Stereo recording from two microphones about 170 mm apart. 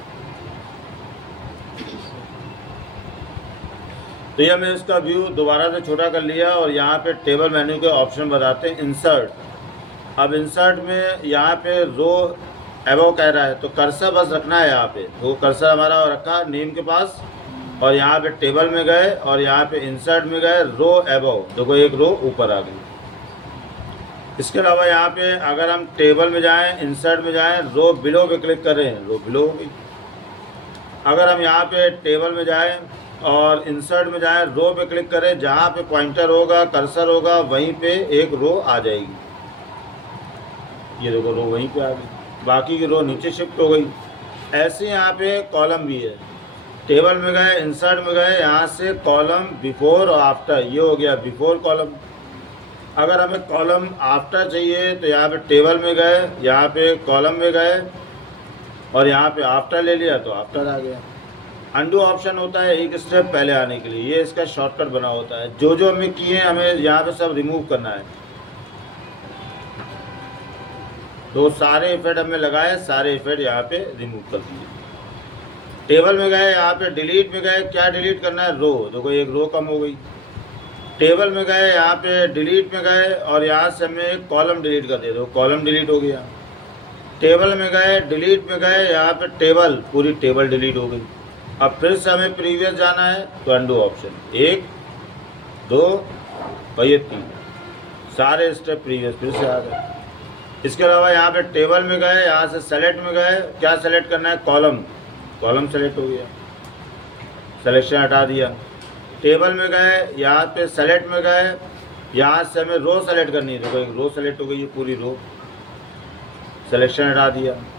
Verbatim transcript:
तो ये हमने इसका व्यू दोबारा से छोटा कर लिया और यहाँ पे टेबल मेन्यू के ऑप्शन बताते हैं इंसर्ट। अब इंसर्ट में यहाँ पे रो एबो कह रहा है तो कर्सर बस रखना है यहाँ पे, वो कर्सर हमारा रखा नेम के पास और यहाँ पे टेबल में गए और यहाँ पे इंसर्ट में गए रो एबो, देखो एक रो ऊपर आ गई। इसके अलावा यहाँ पे अगर हम टेबल में जाएं, इंसर्ट में जाएं, रो बिलो पे क्लिक करें, रो बिलो होगी। अगर हम यहाँ पे टेबल में जाएं और इंसर्ट में जाएं, रो पे क्लिक करें, जहाँ पे पॉइंटर होगा कर्सर होगा वहीं पे एक रो आ जाएगी। ये देखो रो वहीं पे आ गई, बाकी की रो नीचे शिफ्ट हो गई। ऐसे यहाँ पे कॉलम भी है, टेबल में गए, इंसर्ट में गए, यहाँ से कॉलम बिफोर और आफ्टर, ये हो गया बिफोर कॉलम। अगर हमें कॉलम आफ्टर चाहिए तो यहाँ पे टेबल में गए, यहाँ पे कॉलम में गए और यहाँ पे आफ्टर ले लिया तो आफ्टर आ गया। अंडू ऑप्शन होता है एक स्टेप पहले आने के लिए, ये इसका शॉर्टकट बना होता है। जो जो हमें किए हमें यहाँ पे सब रिमूव करना है, तो सारे इफेक्ट हमें लगाए, सारे इफेक्ट यहाँ पे रिमूव कर दिए। टेबल में गए, यहाँ पे डिलीट में गए, क्या डिलीट करना है, रो, देखो एक रो कम हो गई। टेबल में गए, यहाँ पे डिलीट में गए और यहाँ से हमें एक कॉलम डिलीट कर दिया, तो कॉलम डिलीट हो गया। टेबल में गए, डिलीट में गए, यहाँ पे टेबल, पूरी टेबल डिलीट हो गई। अब फिर से हमें प्रीवियस जाना है तो अंडू ऑप्शन, एक दो और ये तीन, सारे स्टेप प्रीवियस फिर से आ गए। इसके अलावा यहाँ पे टेबल में गए, यहाँ से सेलेक्ट में गए, क्या सेलेक्ट करना है, कॉलम, कॉलम सेलेक्ट हो गया, सिलेक्शन हटा दिया। टेबल में गए, यहाँ पे सेलेक्ट में गए, यहाँ से हमें रो सेलेक्ट करनी है, देखो एक रो सेलेक्ट हो गई, ये पूरी रो, सिलेक्शन हटा दिया।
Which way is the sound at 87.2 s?
90° left.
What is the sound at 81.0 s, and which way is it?
Speech, 90° left.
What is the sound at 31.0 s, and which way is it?
Speech, 90° left.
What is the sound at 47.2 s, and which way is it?
A man's voice, 90° left.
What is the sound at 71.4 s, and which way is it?
Speech, 90° left.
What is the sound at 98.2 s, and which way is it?
Speech, 90° left.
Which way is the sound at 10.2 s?
90° left.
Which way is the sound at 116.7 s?
90° left.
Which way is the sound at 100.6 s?
90° left.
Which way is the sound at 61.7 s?
90° left.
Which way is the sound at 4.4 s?
90° left.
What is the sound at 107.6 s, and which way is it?
Speech, 90° left.